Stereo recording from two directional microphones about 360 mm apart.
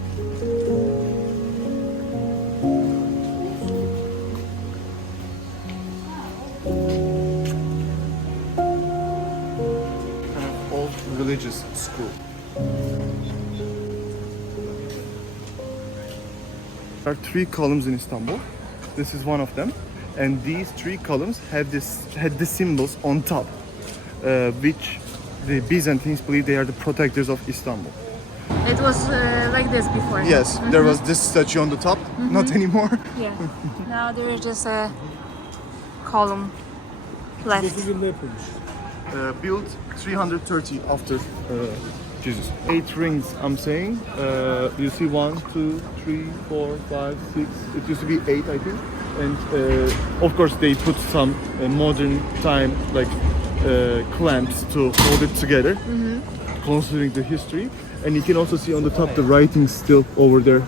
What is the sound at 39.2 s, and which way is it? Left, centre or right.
Speech, centre.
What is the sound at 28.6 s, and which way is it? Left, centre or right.
Speech, centre.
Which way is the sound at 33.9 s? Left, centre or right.
Centre.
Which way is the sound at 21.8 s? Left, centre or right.
Right.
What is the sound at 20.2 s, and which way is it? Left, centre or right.
Speech, right.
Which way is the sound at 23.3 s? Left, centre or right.
Centre.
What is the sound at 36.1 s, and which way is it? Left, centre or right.
Speech, centre.